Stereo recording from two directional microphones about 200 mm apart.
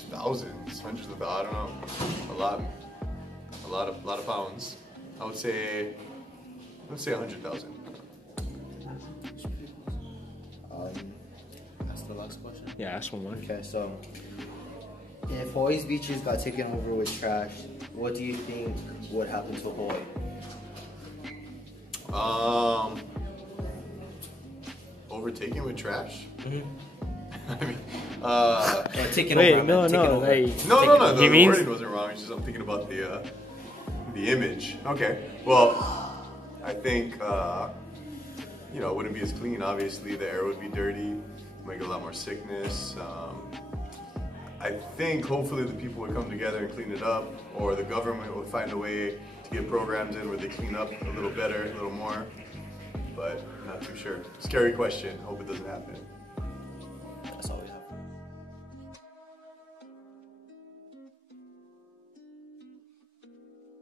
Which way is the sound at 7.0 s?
5° right (ahead or behind).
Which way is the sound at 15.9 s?
50° left (ahead or behind).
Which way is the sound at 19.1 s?
30° left (ahead or behind).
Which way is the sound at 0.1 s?
5° right (ahead or behind).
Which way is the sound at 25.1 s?
Centre (ahead or behind).